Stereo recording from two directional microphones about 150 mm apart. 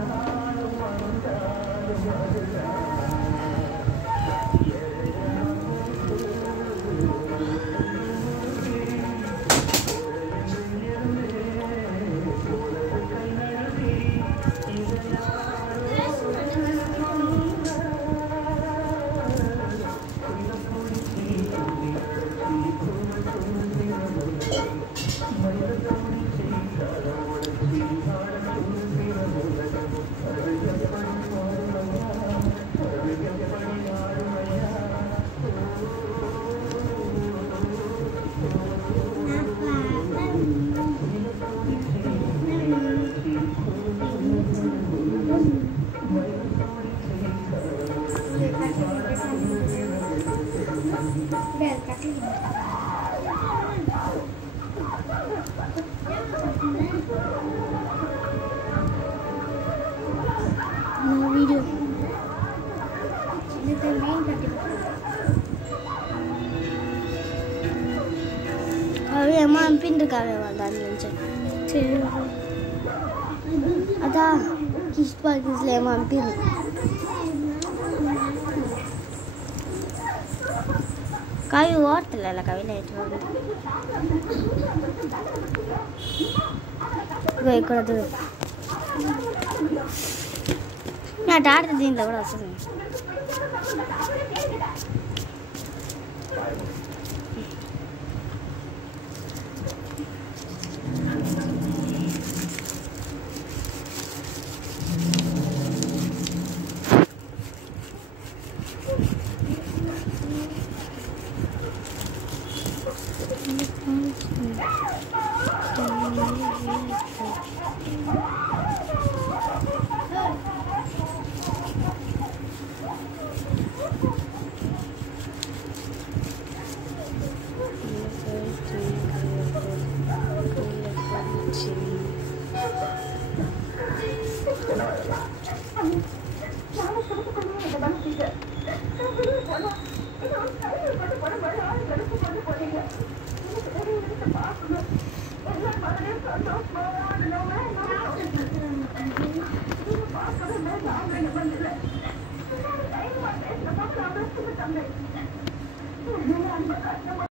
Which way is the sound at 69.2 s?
5° left (ahead or behind).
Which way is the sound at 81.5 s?
5° right (ahead or behind).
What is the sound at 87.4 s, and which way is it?
A woman's voice, centre (ahead or behind).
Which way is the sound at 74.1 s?
15° right (ahead or behind).